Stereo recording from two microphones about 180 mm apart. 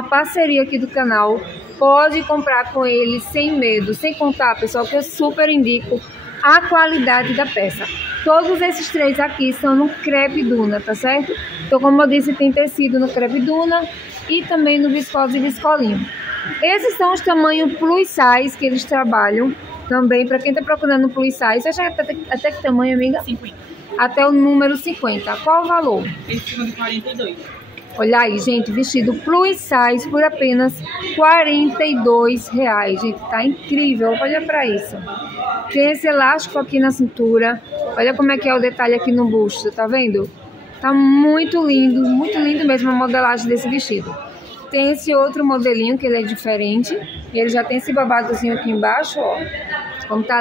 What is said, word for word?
parceria aqui do canal, pode comprar com eles sem medo, sem contar, pessoal, que eu super indico a qualidade da peça. Todos esses três aqui são no crepe Duna, tá certo? Então, como eu disse, tem tecido no crepe Duna e também no viscose e viscolinho. Esses são os tamanhos plus size que eles trabalham também, para quem tá procurando plus size. Você acha até, até que tamanho, amiga? cinquenta. Até o número cinquenta. Qual o valor? Esse ficou de quarenta e dois. Olha aí, gente, vestido plus size por apenas quarenta e dois reais. Gente, tá incrível, olha pra isso. Tem esse elástico aqui na cintura. Olha como é que é o detalhe aqui no busto, tá vendo? Tá muito lindo, muito lindo mesmo a modelagem desse vestido. Tem esse outro modelinho que ele é diferente. Ele já tem esse babadozinho aqui embaixo, ó. Como tá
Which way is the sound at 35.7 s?
15° left (ahead or behind).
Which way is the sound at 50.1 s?
10° left (ahead or behind).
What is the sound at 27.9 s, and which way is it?
A woman's voice, 5° left (ahead or behind).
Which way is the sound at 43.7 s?
25° left (ahead or behind).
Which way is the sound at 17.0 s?
Centre (ahead or behind).